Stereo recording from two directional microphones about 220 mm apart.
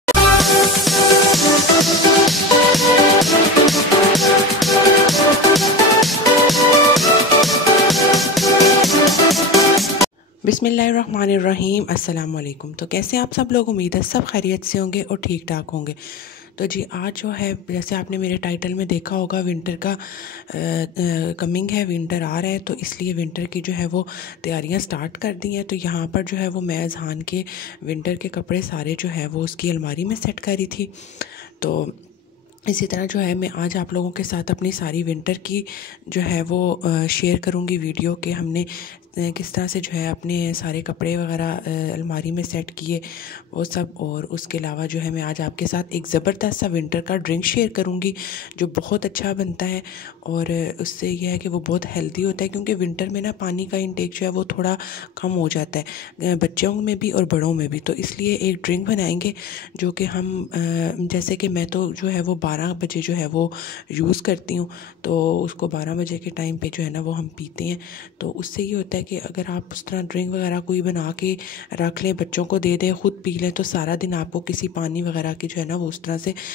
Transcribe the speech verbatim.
बिस्मिल्लाहिर्रहमानिर्रहीम, अस्सलाम वालेकुम। तो कैसे आप सब लोग, उम्मीद है सब खैरियत से होंगे और ठीक ठाक होंगे। तो जी आज जो है, जैसे आपने मेरे टाइटल में देखा होगा, विंटर का कमिंग है, विंटर आ रहा है, तो इसलिए विंटर की जो है वो तैयारियां स्टार्ट कर दी हैं। तो यहाँ पर जो है वो मैं अज़हान के विंटर के कपड़े सारे जो है वो उसकी अलमारी में सेट करी थी। तो इसी तरह जो है मैं आज आप लोगों के साथ अपनी सारी विंटर की जो है वो शेयर करूँगी वीडियो के हमने किस तरह से जो है अपने सारे कपड़े वगैरह अलमारी में सेट किए वो सब। और उसके अलावा जो है मैं आज आपके साथ एक ज़बरदस्त सा विंटर का ड्रिंक शेयर करूँगी जो बहुत अच्छा बनता है और उससे यह है कि वो बहुत हेल्दी होता है, क्योंकि विंटर में ना पानी का इंटेक जो है वो थोड़ा कम हो जाता है बच्चों में भी और बड़ों में भी। तो इसलिए एक ड्रिंक बनाएंगे जो कि हम जैसे कि मैं तो जो है वो बारह बजे जो है वो यूज़ करती हूँ, तो उसको बारह बजे के टाइम पे जो है ना वो हम पीते हैं। तो उससे ये होता है कि अगर आप उस तरह ड्रिंक वगैरह कोई बना के रख लें, बच्चों को दे दें, ख़ुद पी लें, तो सारा दिन आपको किसी पानी वगैरह की जो है ना वो उस तरह से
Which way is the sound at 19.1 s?
40° left (ahead or behind).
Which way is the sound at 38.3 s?
45° left (ahead or behind).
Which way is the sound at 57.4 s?
45° left (ahead or behind).